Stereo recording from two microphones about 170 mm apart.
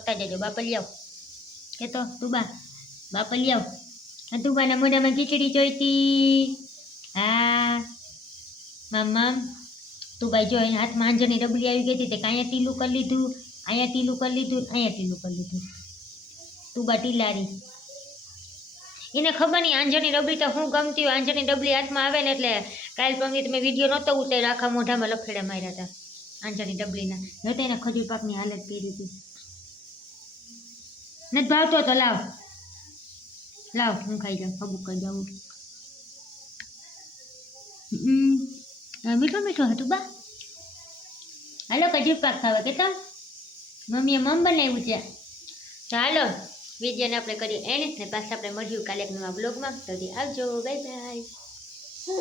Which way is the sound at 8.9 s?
30° left (ahead or behind).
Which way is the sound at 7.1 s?
30° left (ahead or behind).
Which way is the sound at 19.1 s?
5° left (ahead or behind).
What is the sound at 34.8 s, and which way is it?
Speech, 20° left (ahead or behind).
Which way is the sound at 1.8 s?
20° left (ahead or behind).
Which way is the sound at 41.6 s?
20° left (ahead or behind).